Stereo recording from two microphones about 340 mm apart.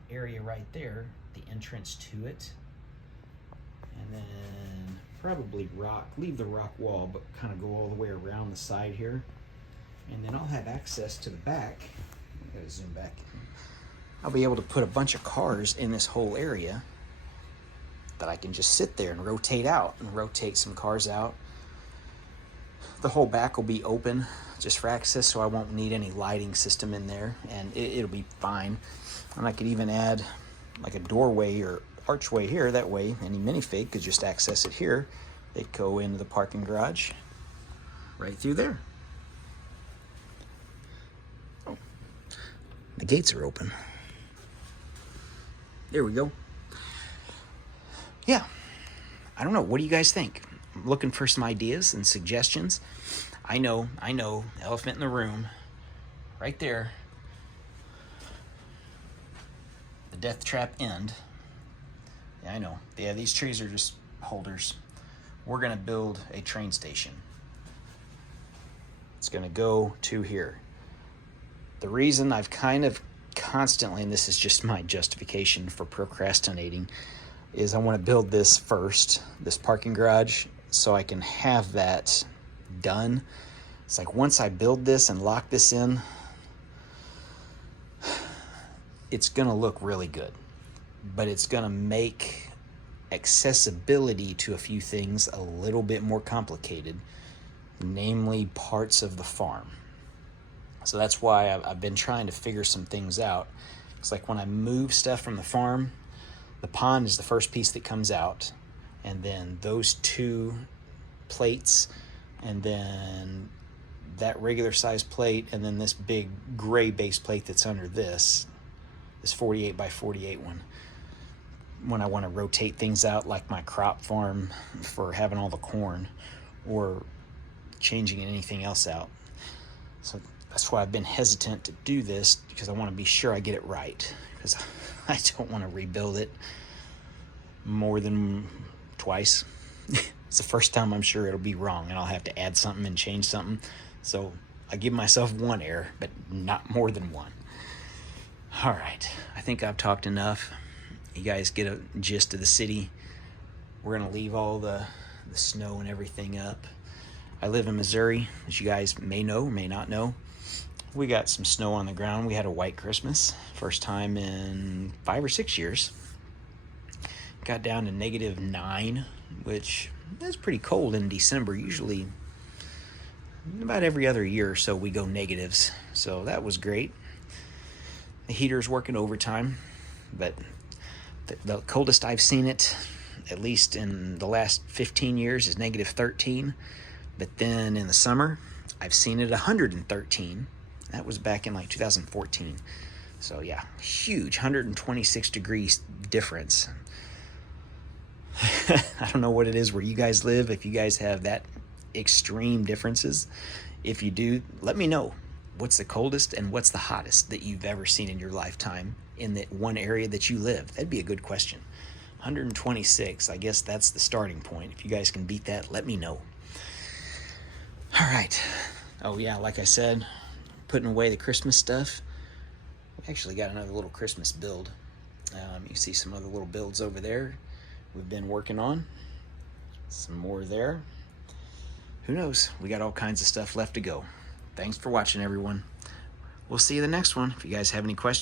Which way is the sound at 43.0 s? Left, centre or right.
Centre.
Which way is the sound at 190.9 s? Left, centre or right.
Centre.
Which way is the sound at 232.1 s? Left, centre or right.
Centre.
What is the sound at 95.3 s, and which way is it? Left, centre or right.
Speech, centre.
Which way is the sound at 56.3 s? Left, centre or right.
Centre.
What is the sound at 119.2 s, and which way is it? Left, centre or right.
Speech, centre.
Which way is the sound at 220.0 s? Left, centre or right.
Centre.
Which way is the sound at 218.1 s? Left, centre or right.
Centre.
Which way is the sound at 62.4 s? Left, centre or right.
Centre.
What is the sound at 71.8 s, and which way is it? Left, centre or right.
Speech, centre.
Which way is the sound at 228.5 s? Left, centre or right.
Right.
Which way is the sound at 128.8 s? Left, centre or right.
Centre.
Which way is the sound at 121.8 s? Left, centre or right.
Centre.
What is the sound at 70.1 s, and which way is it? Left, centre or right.
Speech, right.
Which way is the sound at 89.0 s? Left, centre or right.
Centre.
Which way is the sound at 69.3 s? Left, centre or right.
Centre.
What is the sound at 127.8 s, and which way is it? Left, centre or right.
Speech, centre.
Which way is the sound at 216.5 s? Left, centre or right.
Centre.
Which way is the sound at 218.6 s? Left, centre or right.
Right.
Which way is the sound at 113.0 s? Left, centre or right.
Right.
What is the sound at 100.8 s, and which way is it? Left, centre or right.
Speech, centre.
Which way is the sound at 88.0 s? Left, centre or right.
Centre.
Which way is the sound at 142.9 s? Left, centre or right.
Centre.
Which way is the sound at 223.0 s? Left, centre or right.
Centre.